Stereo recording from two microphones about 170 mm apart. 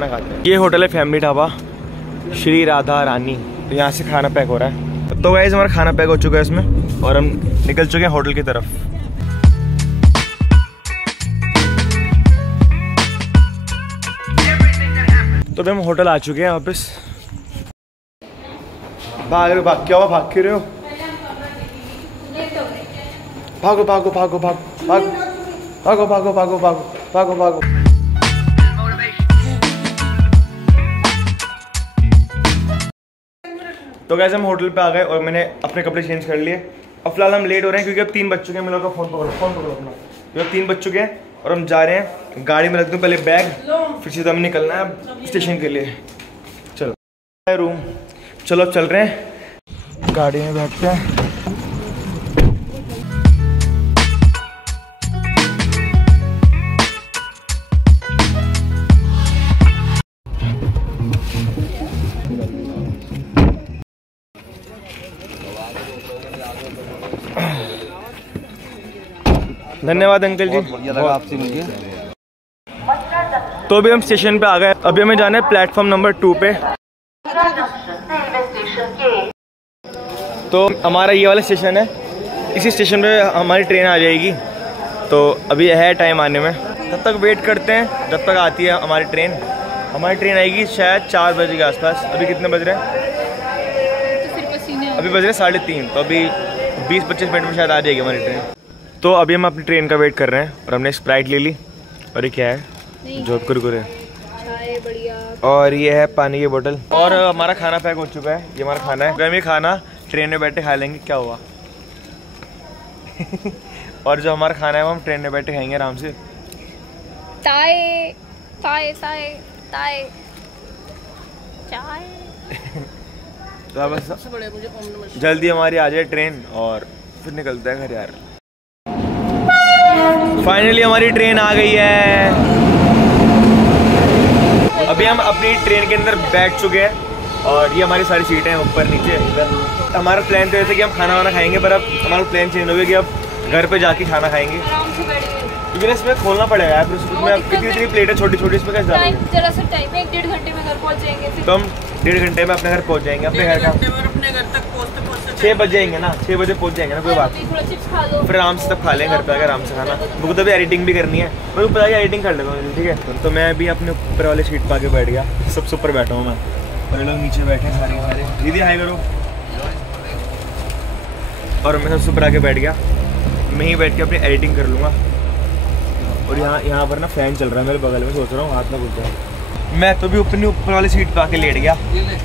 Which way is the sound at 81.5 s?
20° right (ahead or behind).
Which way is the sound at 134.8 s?
Centre (ahead or behind).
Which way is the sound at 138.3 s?
20° left (ahead or behind).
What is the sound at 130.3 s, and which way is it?
Speech, centre (ahead or behind).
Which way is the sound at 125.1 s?
Centre (ahead or behind).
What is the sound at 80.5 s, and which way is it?
Speech, centre (ahead or behind).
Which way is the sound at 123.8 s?
Centre (ahead or behind).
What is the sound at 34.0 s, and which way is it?
A man's voice, centre (ahead or behind).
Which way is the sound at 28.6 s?
20° right (ahead or behind).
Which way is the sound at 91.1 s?
Centre (ahead or behind).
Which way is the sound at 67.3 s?
10° right (ahead or behind).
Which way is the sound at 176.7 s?
35° left (ahead or behind).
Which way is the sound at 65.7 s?
35° right (ahead or behind).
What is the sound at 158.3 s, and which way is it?
Speech, centre (ahead or behind).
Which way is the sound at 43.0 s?
15° left (ahead or behind).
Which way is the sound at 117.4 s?
65° right (ahead or behind).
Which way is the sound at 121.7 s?
10° right (ahead or behind).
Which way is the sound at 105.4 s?
5° right (ahead or behind).